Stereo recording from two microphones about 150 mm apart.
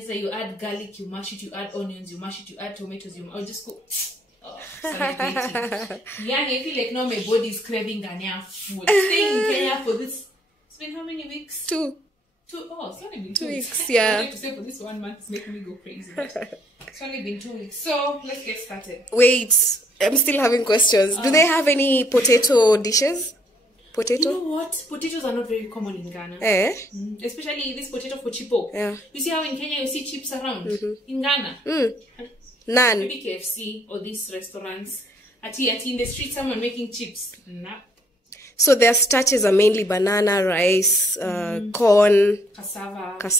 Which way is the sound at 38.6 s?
20° left (ahead or behind).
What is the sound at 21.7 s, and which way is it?
Speech, 15° left (ahead or behind).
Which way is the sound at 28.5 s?
5° left (ahead or behind).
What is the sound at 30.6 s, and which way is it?
Speech, 20° left (ahead or behind).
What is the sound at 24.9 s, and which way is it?
Speech, 10° left (ahead or behind).